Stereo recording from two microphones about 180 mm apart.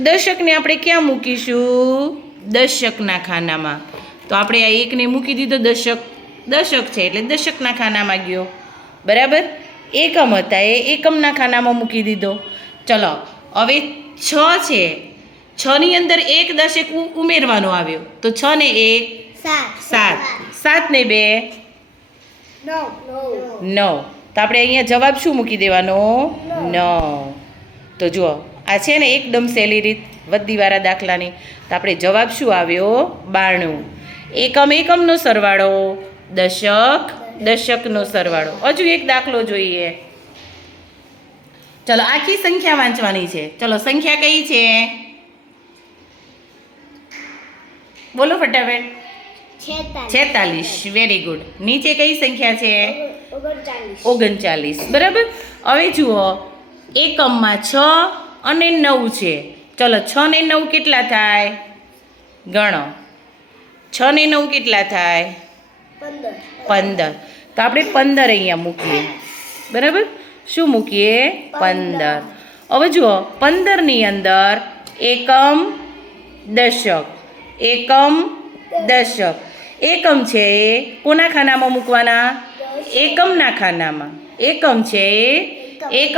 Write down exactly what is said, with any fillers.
દશકને આપણે ક્યાં મૂકીશું? દશકના ખાનામાં. તો આપણે આ એકને મૂકી દીધો, દશક દશક છે એટલે દશકના ખાનામાં ગયો. બરાબર. એકમ હતા એ એકમના ખાનામાં મૂકી દીધો. ચલો હવે છ છે, છની અંદર એક દશક ઉમેરવાનો આવ્યો તો છ ને એક સાત, સાત ને બે નવ. તો આપણે અહીંયા જવાબ શું મૂકી દેવાનો? નવ. તો જુઓ આ છે ને એકદમ સહેલી રીત વધીવાળા દાખલાની. તો આપણે જવાબ શું આવ્યો? બાણું. એકમ એકમનો સરવાળો, દશક દશકનો સરવાળો. હજુ એક દાખલો જોઈએ. ચલો આખી સંખ્યા વાંચવાની છે. ચલો સંખ્યા કઈ છે? બોલો ફટાફટ. છેતાલીસ. Very good. નીચે કઈ સંખ્યા છે? ઓગણચાલીસ. બરાબર. હવે જુઓ એકમમાં છ અને નવ છે. ચલો છ ને નવ કેટલા થાય? ગણો. છ ને નવ કેટલા થાય? પંદર. તો આપણે પંદર અહીંયા મૂકીએ. બરાબર. શું મૂકીએ? પંદર. હવે જુઓ પંદરની અંદર એકમ દશક, એકમ દશક. એકમ છે એ કોના ખાનામાં મૂકવાના? એકમના ખાનામાં. એકમ છે એ એકમ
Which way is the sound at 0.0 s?
5° left (ahead or behind).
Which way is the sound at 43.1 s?
10° left (ahead or behind).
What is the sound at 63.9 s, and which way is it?
A man's voice, centre (ahead or behind).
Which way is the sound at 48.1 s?
10° left (ahead or behind).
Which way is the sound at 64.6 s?
Centre (ahead or behind).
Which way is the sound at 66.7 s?
5° right (ahead or behind).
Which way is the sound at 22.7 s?
5° right (ahead or behind).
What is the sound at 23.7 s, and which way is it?
A woman's voice, 10° left (ahead or behind).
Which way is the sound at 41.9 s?
20° left (ahead or behind).